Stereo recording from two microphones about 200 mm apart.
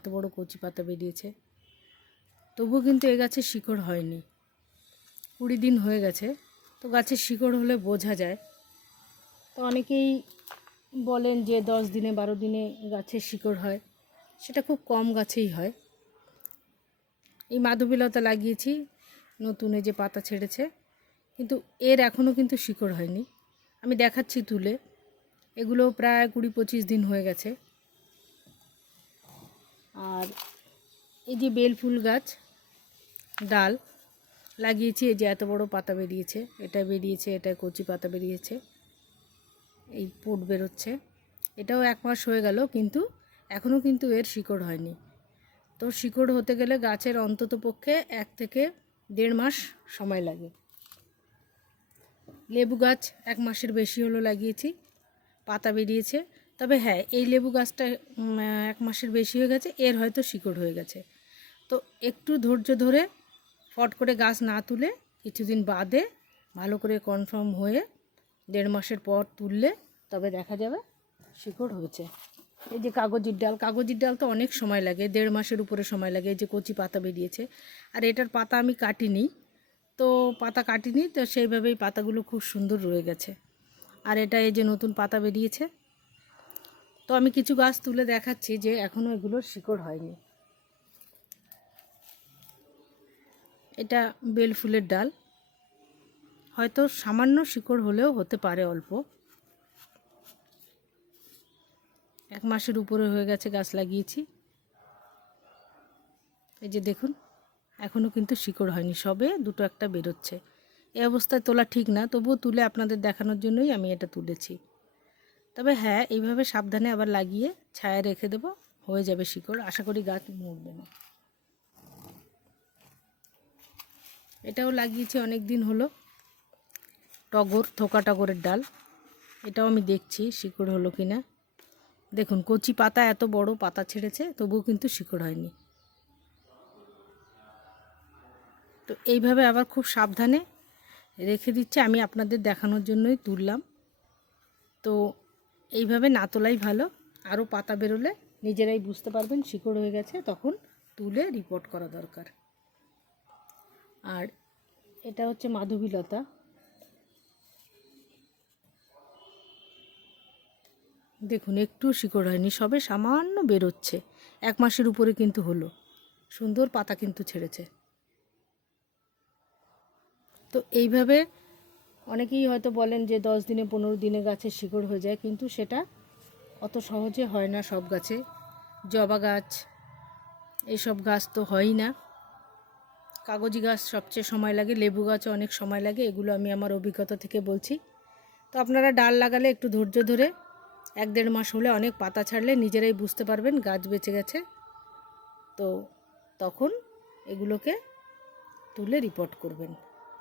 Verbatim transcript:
এত বড় কচি পাতা বেরিয়েছে, তবুও কিন্তু এ গাছে শিকড় হয়নি। কুড়ি দিন হয়ে গেছে, তো গাছের শিকড় হলে বোঝা যায়। তো অনেকেই বলেন যে দশ দিনে বারো দিনে গাছের শিকড় হয়, সেটা খুব কম গাছেই হয়। এই মাধবীলতা লাগিয়েছি, নতুনে যে পাতা ছেড়েছে, কিন্তু এর এখনও কিন্তু শিকড় হয়নি। আমি দেখাচ্ছি তুলে, এগুলো প্রায় কুড়ি পঁচিশ দিন হয়ে গেছে। আর এই যে বেলফুল গাছ ডাল লাগিয়েছি, এই যে এত বড় পাতা বেরিয়েছে, এটা বেরিয়েছে, এটা কচি পাতা বেরিয়েছে, এই পুট বেরোচ্ছে। এটাও এক মাস হয়ে গেল, কিন্তু এখনও কিন্তু এর শিকড় হয়নি। তো শিকড় হতে গেলে গাছের অন্তত পক্ষে এক থেকে দেড় মাস সময় লাগে। লেবু গাছ এক মাসের বেশি হলো লাগিয়েছি, পাতা বেরিয়েছে। তবে হ্যাঁ, এই লেবু গাছটা এক মাসের বেশি হয়ে গেছে, এর হয়তো শিকড় হয়ে গেছে। তো একটু ধৈর্য ধরে ফট করে গাছ না তুলে কিছুদিন বাদে ভালো করে কনফার্ম হয়ে দেড় মাসের পর তুললে তবে দেখা যাবে শিকড় হয়েছে। এই যে কাগজির ডাল, কাগজির ডাল তো অনেক সময় লাগে, দেড় মাসের উপরে সময় লাগে। এই যে কচি পাতা বেরিয়েছে, আর এটার পাতা আমি কাটিনি, তো পাতা কাটিনি তো সেইভাবেই পাতাগুলো খুব সুন্দর রয়ে গেছে। আর এটা এই যে নতুন পাতা বেরিয়েছে। তো আমি কিছু গাছ তুলে দেখাচ্ছি যে এখনও এগুলোর শিকড় হয়নি। এটা বেল ফুলের ডাল, হয়তো সামান্য শিকড় হলেও হতে পারে অল্প। এক মাসের উপরে হয়ে গেছে গাছ লাগিয়েছি। এই যে দেখুন, এখনও কিন্তু শিকড় হয়নি, সবে দুটো একটা বেরোচ্ছে। এই অবস্থায় তোলা ঠিক না, তবুও তুলে আপনাদের দেখানোর জন্যই আমি এটা তুলেছি। তবে হ্যাঁ, এইভাবে সাবধানে আবার লাগিয়ে ছায়া রেখে দেবো, হয়ে যাবে শিকড়। আশা করি গাছ মরবে না। এটাও লাগিয়েছি অনেক দিন হলো, টগর, থোকা টগরের ডাল। এটাও আমি দেখছি শিকড় হলো কি না। দেখুন কচি পাতা, এত বড় পাতা ছেড়েছে, তবুও কিন্তু শিকড় হয়নি। তো এইভাবে আবার খুব সাবধানে রেখে দিচ্ছে, আমি আপনাদের দেখানোর জন্যই তুললাম। তো এইভাবে না তোলাই ভালো, আরও পাতা বেরোলে নিজেরাই বুঝতে পারবেন শিকড় হয়ে গেছে, তখন তুলে রিপোর্ট করা দরকার। আর এটা হচ্ছে মাধবীলতা, দেখুন একটু শিকড় হয়নি, সবে সামান্য বেরোচ্ছে। এক মাসের উপরে কিন্তু হলো, সুন্দর পাতা কিন্তু ছেড়েছে। তো এইভাবে অনেকেই হয়তো বলেন যে দশ দিনে পনেরো দিনে গাছের শিকড় হয়ে যায়, কিন্তু সেটা অত সহজে হয় না সব গাছে। জবা গাছ, এইসব গাছ তো হয়ই না। কাগজি গাছ সবচেয়ে সময় লাগে, লেবু গাছও অনেক সময় লাগে। এগুলো আমি আমার অভিজ্ঞতা থেকে বলছি। তো আপনারা ডাল লাগালে একটু ধৈর্য ধরে এক দেড় মাস হলে অনেক পাতা ছাড়লে নিজেরাই বুঝতে পারবেন গাছ বেঁচে গেছে। তো তখন এগুলোকে তুলে রিপোর্ট করবেন।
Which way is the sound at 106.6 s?
50° left (ahead or behind).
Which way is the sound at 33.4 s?
50° left (ahead or behind).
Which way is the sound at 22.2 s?
50° left (ahead or behind).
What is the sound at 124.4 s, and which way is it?
Speech, 50° left (ahead or behind).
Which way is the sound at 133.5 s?
45° left (ahead or behind).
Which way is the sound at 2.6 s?
50° left (ahead or behind).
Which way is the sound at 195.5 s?
40° left (ahead or behind).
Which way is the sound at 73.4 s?
45° left (ahead or behind).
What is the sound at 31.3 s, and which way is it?
Speech, 25° left (ahead or behind).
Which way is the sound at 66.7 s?
50° left (ahead or behind).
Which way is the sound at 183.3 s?
50° left (ahead or behind).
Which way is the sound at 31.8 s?
50° left (ahead or behind).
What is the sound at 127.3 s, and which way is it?
Speech, 55° left (ahead or behind).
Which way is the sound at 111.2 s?
55° left (ahead or behind).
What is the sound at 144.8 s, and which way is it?
A woman's voice, 55° left (ahead or behind).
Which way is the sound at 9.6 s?
35° left (ahead or behind).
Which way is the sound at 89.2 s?
15° left (ahead or behind).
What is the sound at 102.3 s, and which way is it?
Speech, 55° left (ahead or behind).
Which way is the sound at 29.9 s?
40° left (ahead or behind).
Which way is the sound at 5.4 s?
50° left (ahead or behind).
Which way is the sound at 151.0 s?
55° left (ahead or behind).